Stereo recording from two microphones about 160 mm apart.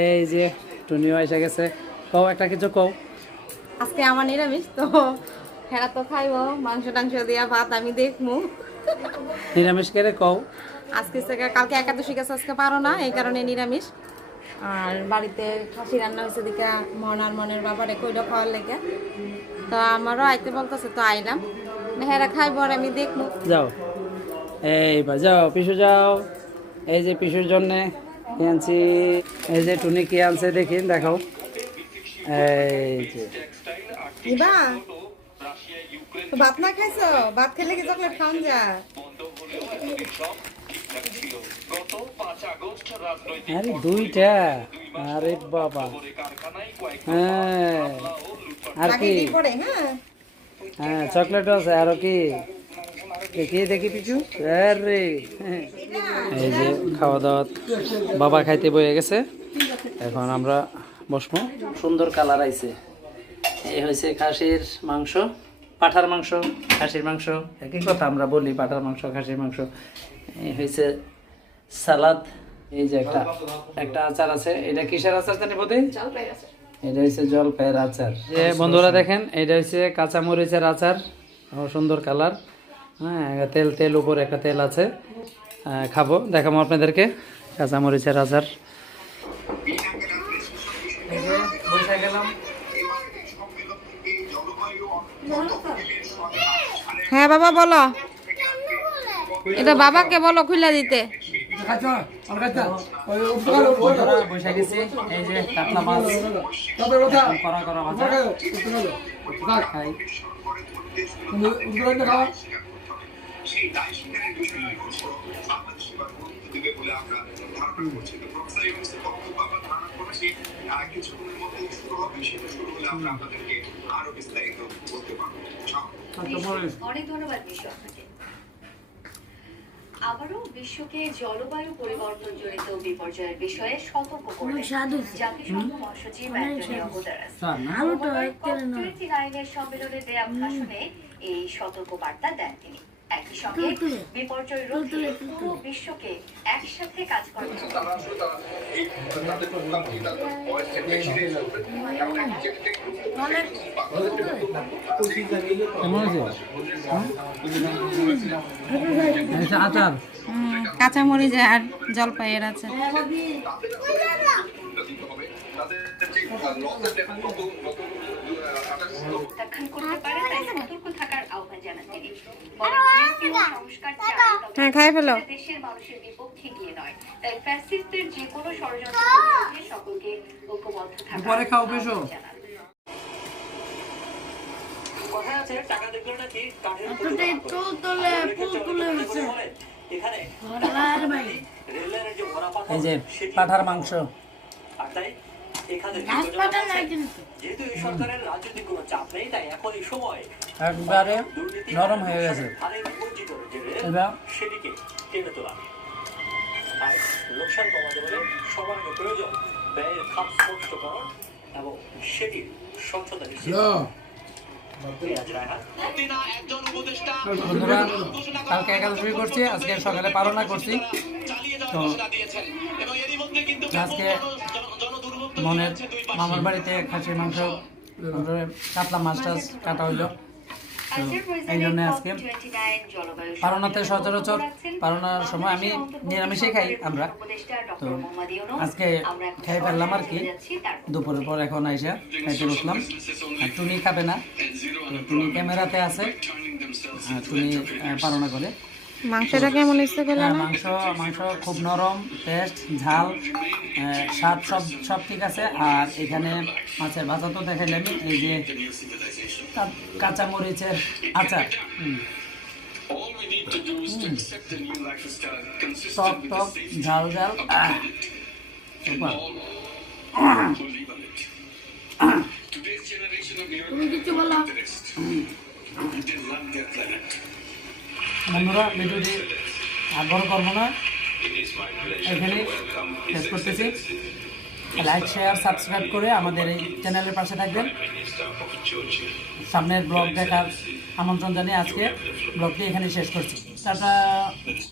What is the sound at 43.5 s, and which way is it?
Speech, centre (ahead or behind).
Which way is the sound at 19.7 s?
Centre (ahead or behind).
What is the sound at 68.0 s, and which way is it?
Speech, 15° left (ahead or behind).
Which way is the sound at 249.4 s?
Centre (ahead or behind).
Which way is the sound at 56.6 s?
Centre (ahead or behind).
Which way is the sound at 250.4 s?
15° left (ahead or behind).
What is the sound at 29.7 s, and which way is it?
Speech, 10° left (ahead or behind).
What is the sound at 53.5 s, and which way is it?
Speech, 10° left (ahead or behind).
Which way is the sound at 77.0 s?
15° right (ahead or behind).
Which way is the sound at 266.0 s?
25° left (ahead or behind).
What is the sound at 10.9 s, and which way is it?
A woman's voice, centre (ahead or behind).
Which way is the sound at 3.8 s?
10° left (ahead or behind).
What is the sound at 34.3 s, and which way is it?
A woman's voice, 90° left.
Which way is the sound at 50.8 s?
5° left (ahead or behind).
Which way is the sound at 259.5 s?
25° left (ahead or behind).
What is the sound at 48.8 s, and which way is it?
Speech, 90° left.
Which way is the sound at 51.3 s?
15° left (ahead or behind).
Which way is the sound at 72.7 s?
10° right (ahead or behind).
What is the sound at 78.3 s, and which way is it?
Speech, 5° right (ahead or behind).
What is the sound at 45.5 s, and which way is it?
Speech, 10° left (ahead or behind).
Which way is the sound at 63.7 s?
Centre (ahead or behind).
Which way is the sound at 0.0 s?
55° left (ahead or behind).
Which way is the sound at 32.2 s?
15° left (ahead or behind).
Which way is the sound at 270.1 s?
20° left (ahead or behind).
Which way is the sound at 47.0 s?
5° left (ahead or behind).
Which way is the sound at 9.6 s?
40° left (ahead or behind).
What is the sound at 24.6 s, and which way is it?
Speech, 40° left (ahead or behind).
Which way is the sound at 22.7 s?
5° left (ahead or behind).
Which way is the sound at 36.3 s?
90° left.